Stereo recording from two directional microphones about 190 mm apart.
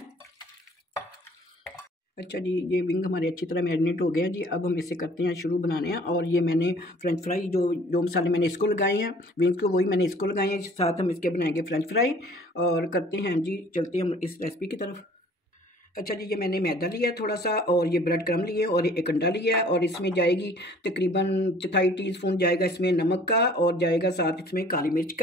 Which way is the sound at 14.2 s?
55° left (ahead or behind).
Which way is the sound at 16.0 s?
55° left (ahead or behind).